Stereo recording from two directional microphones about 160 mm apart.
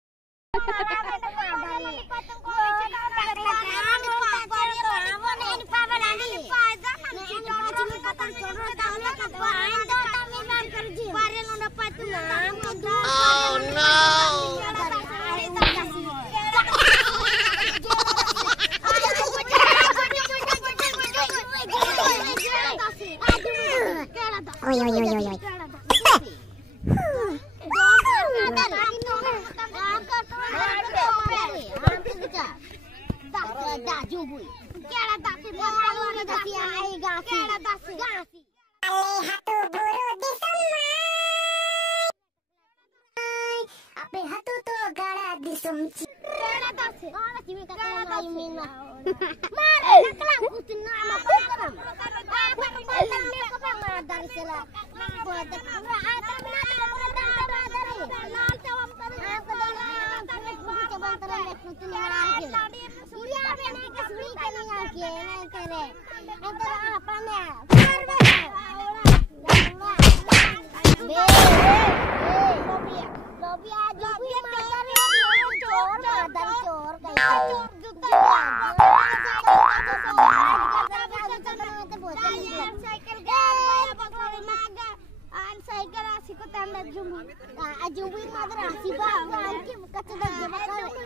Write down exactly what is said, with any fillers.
Oh no! Oi oi oi oi oi. Jumbo, ah, jumbo ini mah terasi bang, nanti kacau dah.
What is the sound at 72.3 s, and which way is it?
Artillery fire, 5° right (ahead or behind).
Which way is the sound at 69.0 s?
Centre (ahead or behind).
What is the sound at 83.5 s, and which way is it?
Child singing, 15° right (ahead or behind).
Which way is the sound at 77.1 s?
Centre (ahead or behind).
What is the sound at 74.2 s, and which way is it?
Ding, 10° right (ahead or behind).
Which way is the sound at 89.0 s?
35° right (ahead or behind).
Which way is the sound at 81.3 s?
10° right (ahead or behind).